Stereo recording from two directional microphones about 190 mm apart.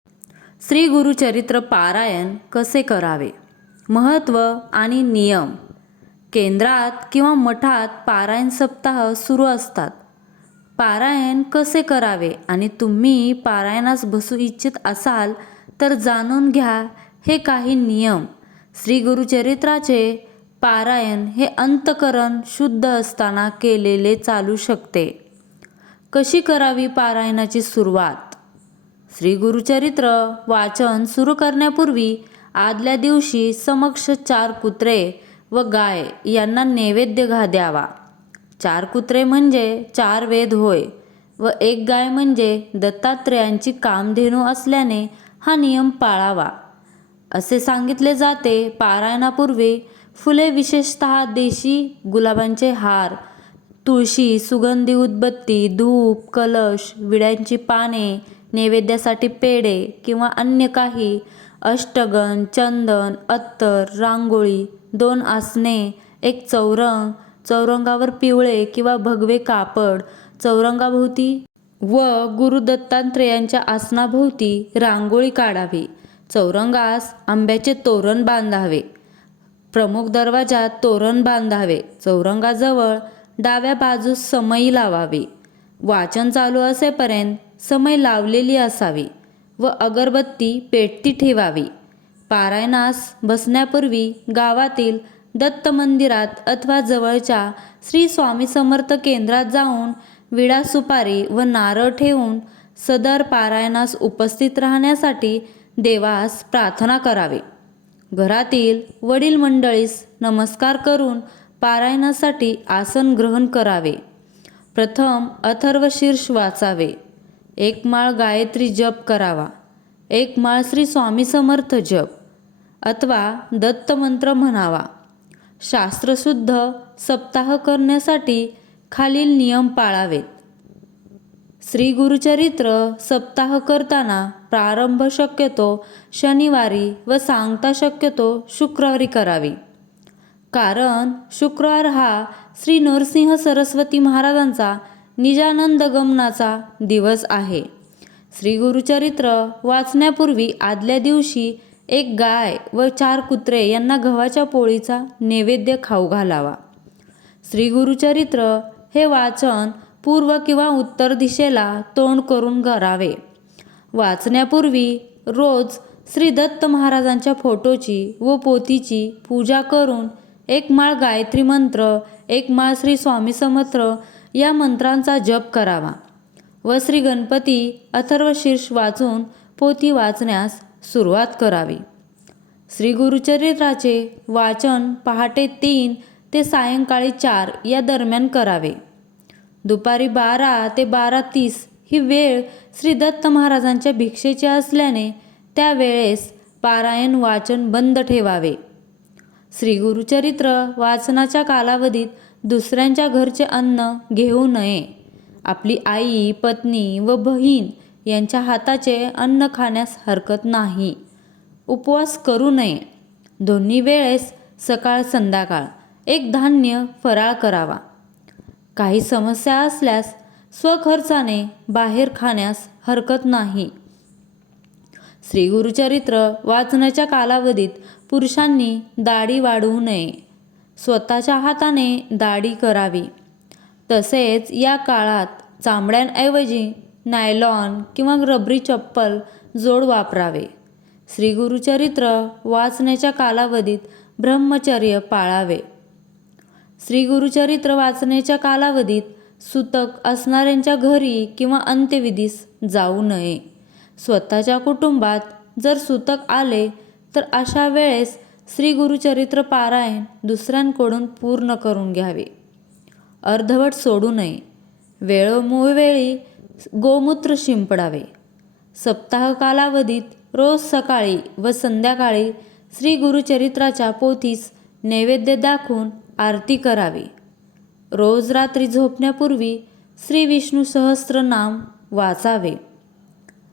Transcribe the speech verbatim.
श्री गुरुचरित्र पारायण कसे करावे? महत्त्व आणि नियम. केंद्रात किंवा मठात पारायण सप्ताह सुरू असतात. पारायण कसे करावे आणि तुम्ही पारायणास बसू इच्छित असाल तर जाणून घ्या हे काही नियम. श्री गुरुचरित्राचे पारायण हे अंतःकरण शुद्ध असताना केलेले चालू शकते. कशी करावी पारायणाची सुरुवात? श्री गुरुचरित्र वाचन सुरू करण्यापूर्वी आदल्या दिवशी समक्ष चार कुत्रे व गाय यांना नैवेद्य घा द्यावा. चार कुत्रे म्हणजे चार वेद होय व एक गाय म्हणजे दत्तात्रेयांची कामधेनू असल्याने हा नियम पाळावा. असे सांगितले जाते, पारायणापूर्वी फुले, विशेषतः देशी गुलाबांचे हार, तुळशी, सुगंधी उदबत्ती, धूप, कलश, विड्यांची पाने, नैवेद्यासाठी पेढे किंवा अन्य काही, अष्टगन, चंदन, अत्तर, रांगोळी, दोन आसने, एक चौरंग, चौरंगावर पिवळे किंवा भगवे कापड, चौरंगाभोवती व गुरु दत्तात्रेयांच्या आसनाभोवती रांगोळी काढावी. चौरंगास आंब्याचे तोरण बांधावे. प्रमुख दरवाजात तोरण बांधावे. चौरंगाजवळ डाव्या बाजूस समई लावावी. वाचन चालू असेपर्यंत समई लावलेली असावी व अगरबत्ती पेटती ठेवावी. पारायणास बसण्यापूर्वी गावातील दत्त मंदिरात अथवा जवळच्या श्री स्वामी समर्थ केंद्रात जाऊन विडा, सुपारी व नारळ ठेवून सदर पारायणास उपस्थित राहण्यासाठी देवास प्रार्थना करावी. घरातील वडील मंडळीस नमस्कार करून पारायणासाठी आसन ग्रहण करावे. प्रथम अथर्वशीर्ष वाचावे. एक माळ गायत्री जप करावा. एक माळ श्री स्वामी समर्थ जप अथवा दत्त मंत्र म्हणावा. शास्त्रशुद्ध सप्ताह करण्यासाठी खालील नियम पाळावेत. श्री गुरुचरित्र सप्ताह करताना प्रारंभ शक्यतो शनिवारी व सांगता शक्यतो शुक्रवारी करावी. कारण शुक्रवार हा श्री नरसिंह सरस्वती महाराजांचा निजानंद गमनाचा दिवस आहे. श्री गुरुचरित्र वाचण्यापूर्वी आदल्या दिवशी एक गाय व चार कुत्रे यांना गव्हाच्या पोळीचा नैवेद्य खाऊ घालावा. श्री गुरुचरित्र हे वाचन पूर्व किंवा उत्तर दिशेला तोंड करून करावे. वाचण्यापूर्वी रोज श्री दत्त महाराजांच्या फोटोची व पोथीची पूजा करून एक माळ गायत्री मंत्र, एक माळ श्री स्वामी समर्थ या मंत्रांचा जप करावा व श्री गणपती अथर्वशीर्ष वाचून पोथी वाचण्यास सुरुवात करावी. श्री गुरुचरित्राचे वाचन पहाटे तीन ते सायंकाळी चार या दरम्यान करावे. दुपारी बारा ते बारा तीस ही वेळ श्री दत्त महाराजांच्या भिक्षेची असल्याने त्या वेळेस पारायण वाचन बंद ठेवावे. श्री गुरुचरित्र वाचनाच्या कालावधीत दुसऱ्यांच्या घरचे अन्न घेऊ नये. आपली आई, पत्नी व बहीण यांच्या हाताचे अन्न खाण्यास हरकत नाही. उपवास करू नये. दोन्ही वेळेस सकाळ संध्याकाळ एक धान्य फराळ करावा. काही समस्या असल्यास स्वखर्चाने बाहेर खाण्यास हरकत नाही. श्री गुरुचरित्र वाचनाच्या कालावधीत पुरुषांनी दाढी वाढवू नये. स्वतःच्या हाताने दाढी करावी. तसेच या काळात चामड्यांऐवजी नायलॉन किंवा रबरी चप्पल जोड वापरावे. श्री गुरुचरित्र वाचण्याच्या कालावधीत ब्रह्मचर्य पाळावे. श्री गुरुचरित्र वाचण्याच्या कालावधीत सुतक असणाऱ्यांच्या घरी किंवा अंत्यविधीस जाऊ नये. स्वतःच्या कुटुंबात जर सुतक आले तर अशा वेळेस श्री गुरुचरित्र पारायण दुसऱ्यांकडून पूर्ण करून घ्यावे. अर्धवट सोडू नये. वेळोवेळी गोमूत्र शिंपडावे. सप्ताह कालावधीत रोज सकाळी व संध्याकाळी श्री गुरुचरित्राच्या पोथीस नैवेद्य दाखवून आरती करावी. रोज रात्री झोपण्यापूर्वी श्री विष्णू सहस्त्रनाम वाचावे.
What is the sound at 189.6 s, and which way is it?
A woman's voice, 40° left (ahead or behind).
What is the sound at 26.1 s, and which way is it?
A woman's voice, 45° left (ahead or behind).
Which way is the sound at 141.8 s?
45° left (ahead or behind).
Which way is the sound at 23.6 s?
45° left (ahead or behind).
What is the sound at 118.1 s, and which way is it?
A woman's voice, 45° left (ahead or behind).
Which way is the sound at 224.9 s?
40° left (ahead or behind).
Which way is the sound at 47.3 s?
40° left (ahead or behind).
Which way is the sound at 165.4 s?
40° left (ahead or behind).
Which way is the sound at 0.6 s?
45° left (ahead or behind).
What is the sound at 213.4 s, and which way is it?
A woman's voice, 40° left (ahead or behind).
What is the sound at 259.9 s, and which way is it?
A woman's voice, 40° left (ahead or behind).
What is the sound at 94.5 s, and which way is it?
A woman's voice, 45° left (ahead or behind).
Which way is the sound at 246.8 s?
40° left (ahead or behind).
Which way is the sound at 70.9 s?
35° left (ahead or behind).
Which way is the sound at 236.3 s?
40° left (ahead or behind).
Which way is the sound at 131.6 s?
40° left (ahead or behind).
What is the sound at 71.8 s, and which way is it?
A woman's voice, 50° left (ahead or behind).